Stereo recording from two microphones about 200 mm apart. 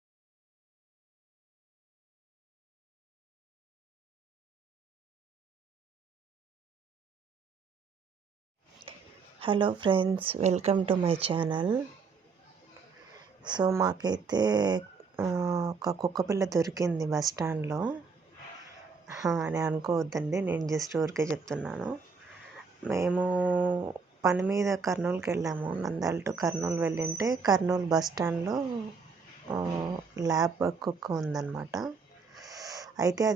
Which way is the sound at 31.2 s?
Centre (ahead or behind).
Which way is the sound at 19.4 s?
15° right (ahead or behind).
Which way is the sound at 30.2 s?
20° right (ahead or behind).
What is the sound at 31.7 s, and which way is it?
A woman's voice, 15° right (ahead or behind).